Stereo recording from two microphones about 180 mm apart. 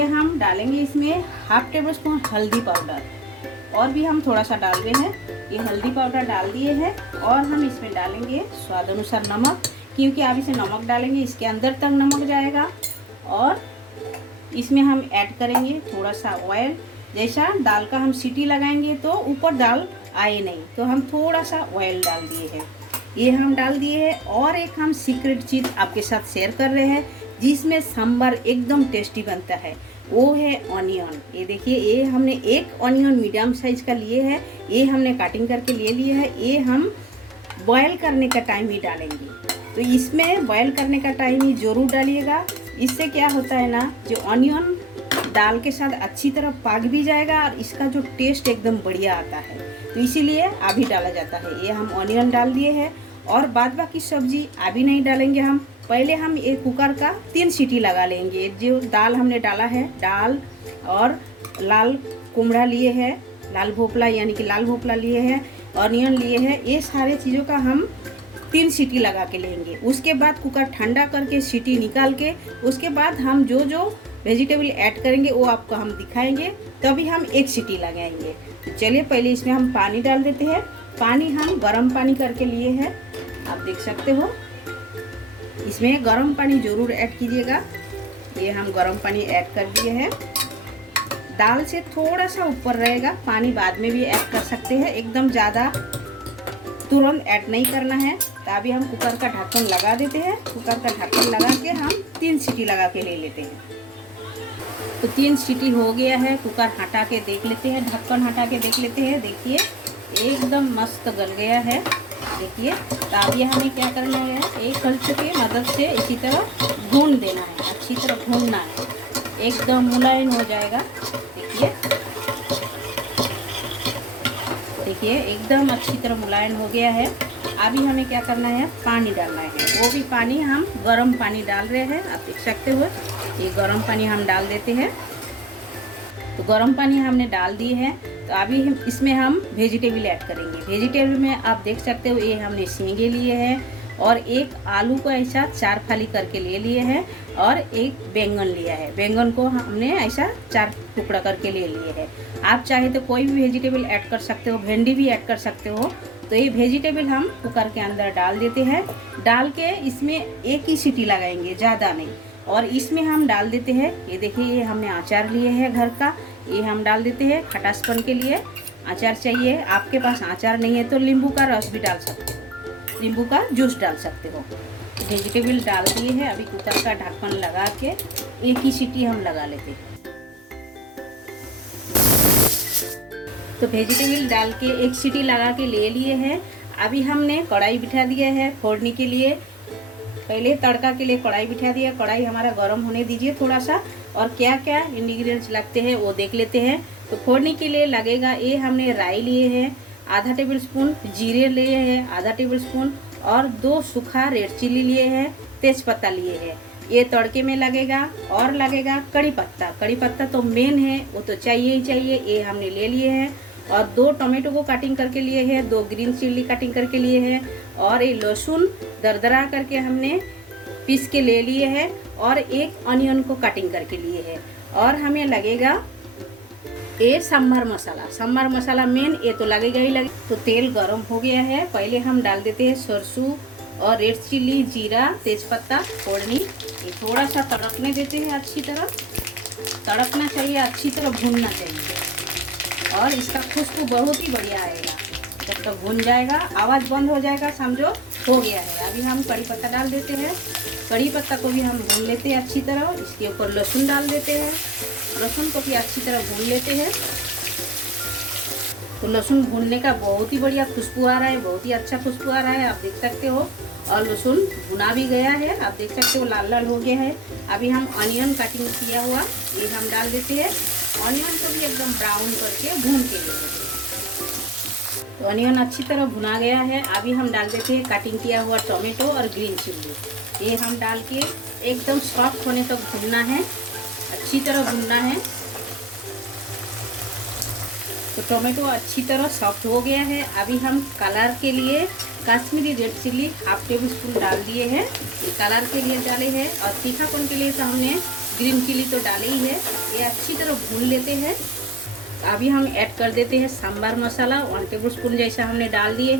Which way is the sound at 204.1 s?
50° right (ahead or behind).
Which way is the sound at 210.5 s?
55° right (ahead or behind).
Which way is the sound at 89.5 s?
65° right (ahead or behind).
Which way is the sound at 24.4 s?
65° right (ahead or behind).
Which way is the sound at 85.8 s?
65° right (ahead or behind).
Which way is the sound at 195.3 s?
55° right (ahead or behind).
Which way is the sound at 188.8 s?
60° right (ahead or behind).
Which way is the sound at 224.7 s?
55° right (ahead or behind).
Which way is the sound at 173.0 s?
65° right (ahead or behind).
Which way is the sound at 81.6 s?
60° right (ahead or behind).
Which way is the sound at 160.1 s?
65° right (ahead or behind).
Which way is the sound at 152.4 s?
60° right (ahead or behind).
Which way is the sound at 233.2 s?
60° right (ahead or behind).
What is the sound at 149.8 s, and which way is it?
A woman's voice, 60° right (ahead or behind).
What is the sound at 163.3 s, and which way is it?
A woman's voice, 65° right (ahead or behind).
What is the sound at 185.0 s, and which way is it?
A woman's voice, 45° right (ahead or behind).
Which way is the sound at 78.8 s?
60° right (ahead or behind).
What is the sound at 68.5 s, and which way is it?
A woman's voice, 60° right (ahead or behind).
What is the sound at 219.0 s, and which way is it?
A woman's voice, 55° right (ahead or behind).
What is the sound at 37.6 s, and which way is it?
Speech, 65° right (ahead or behind).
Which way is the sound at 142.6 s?
60° right (ahead or behind).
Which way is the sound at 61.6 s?
60° right (ahead or behind).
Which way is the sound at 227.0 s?
45° right (ahead or behind).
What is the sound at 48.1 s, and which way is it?
A woman's voice, 60° right (ahead or behind).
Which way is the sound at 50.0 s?
65° right (ahead or behind).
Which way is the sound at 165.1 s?
65° right (ahead or behind).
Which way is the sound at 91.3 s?
60° right (ahead or behind).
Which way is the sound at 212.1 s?
55° right (ahead or behind).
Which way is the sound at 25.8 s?
60° right (ahead or behind).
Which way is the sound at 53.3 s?
60° right (ahead or behind).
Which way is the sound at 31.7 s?
65° right (ahead or behind).